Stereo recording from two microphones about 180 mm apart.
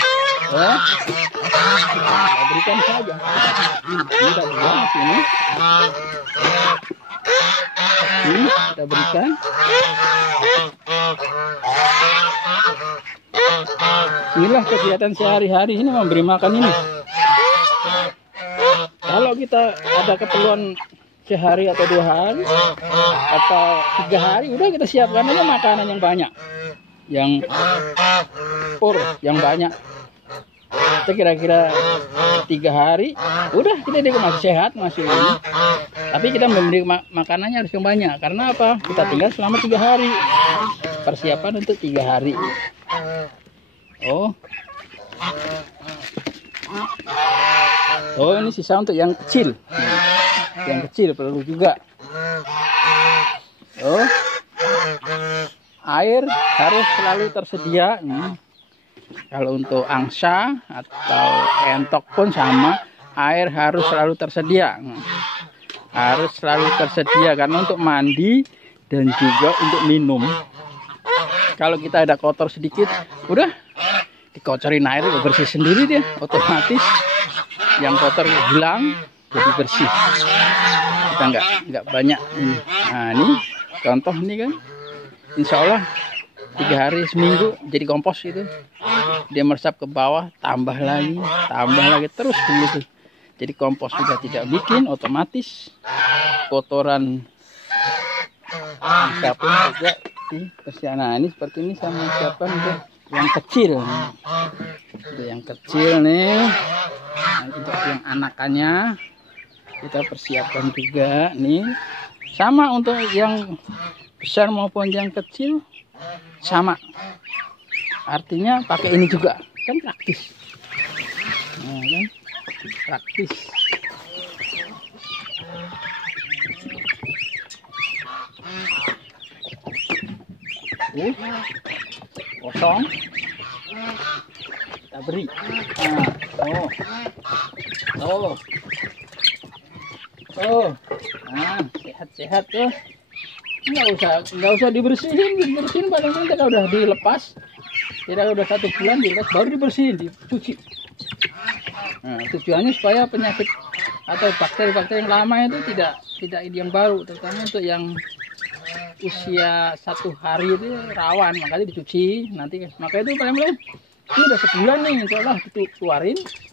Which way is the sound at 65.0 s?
35° right (ahead or behind).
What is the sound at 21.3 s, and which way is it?
Speech, 50° left (ahead or behind).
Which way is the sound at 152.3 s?
60° left (ahead or behind).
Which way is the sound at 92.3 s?
25° right (ahead or behind).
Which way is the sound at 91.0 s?
40° right (ahead or behind).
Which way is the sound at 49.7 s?
55° left (ahead or behind).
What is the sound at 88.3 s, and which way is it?
Speech, 55° right (ahead or behind).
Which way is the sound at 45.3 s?
40° left (ahead or behind).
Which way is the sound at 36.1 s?
40° left (ahead or behind).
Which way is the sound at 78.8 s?
35° right (ahead or behind).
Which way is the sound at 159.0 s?
55° left (ahead or behind).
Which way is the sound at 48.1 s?
40° left (ahead or behind).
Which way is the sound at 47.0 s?
35° left (ahead or behind).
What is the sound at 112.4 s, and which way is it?
Speech, 5° left (ahead or behind).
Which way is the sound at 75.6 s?
50° right (ahead or behind).